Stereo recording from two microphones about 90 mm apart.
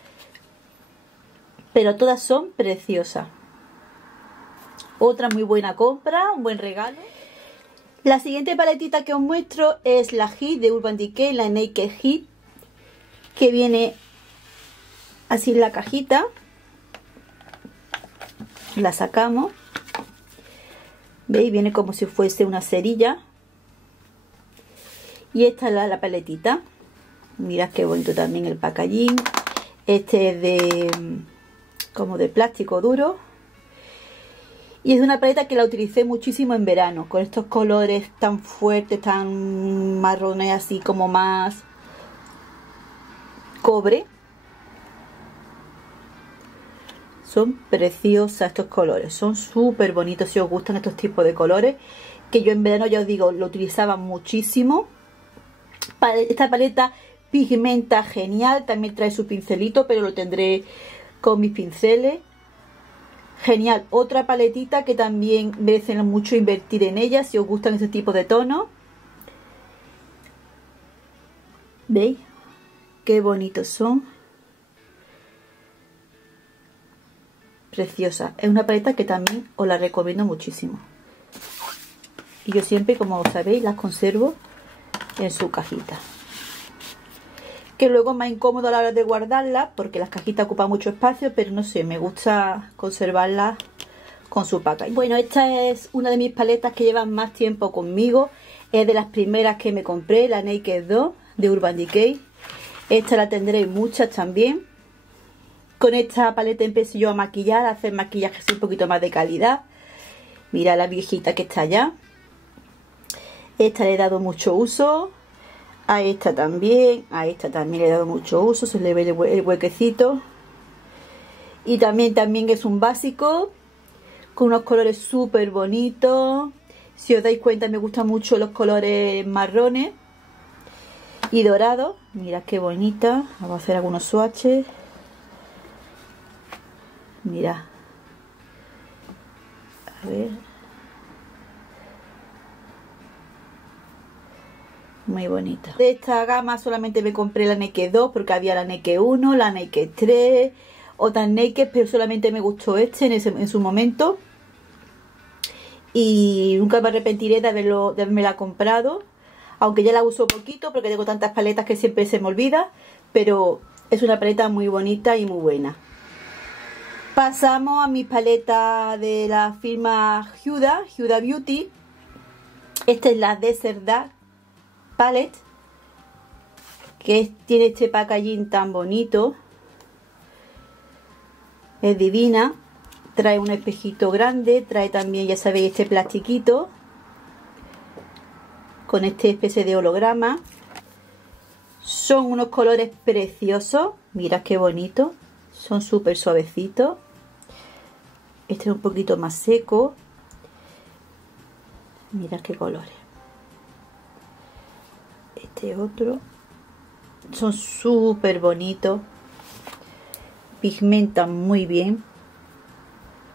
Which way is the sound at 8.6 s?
60° right (ahead or behind).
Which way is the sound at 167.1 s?
35° right (ahead or behind).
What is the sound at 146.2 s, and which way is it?
Speech, 25° right (ahead or behind).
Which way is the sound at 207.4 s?
30° right (ahead or behind).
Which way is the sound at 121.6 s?
20° right (ahead or behind).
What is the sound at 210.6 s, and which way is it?
Speech, 20° right (ahead or behind).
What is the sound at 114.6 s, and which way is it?
A woman's voice, 15° right (ahead or behind).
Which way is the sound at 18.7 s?
15° right (ahead or behind).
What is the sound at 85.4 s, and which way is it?
Speech, 25° right (ahead or behind).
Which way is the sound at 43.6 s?
35° right (ahead or behind).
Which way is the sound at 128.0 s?
25° right (ahead or behind).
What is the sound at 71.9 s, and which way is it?
Speech, 25° right (ahead or behind).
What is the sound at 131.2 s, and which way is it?
Speech, 30° right (ahead or behind).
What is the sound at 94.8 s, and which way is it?
A woman's voice, 35° right (ahead or behind).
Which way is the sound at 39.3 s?
35° right (ahead or behind).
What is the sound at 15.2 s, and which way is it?
Speech, 20° right (ahead or behind).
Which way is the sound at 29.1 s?
15° right (ahead or behind).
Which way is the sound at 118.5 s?
25° right (ahead or behind).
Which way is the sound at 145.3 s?
10° right (ahead or behind).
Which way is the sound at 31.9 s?
30° right (ahead or behind).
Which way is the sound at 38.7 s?
45° right (ahead or behind).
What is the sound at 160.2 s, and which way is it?
Speech, 25° right (ahead or behind).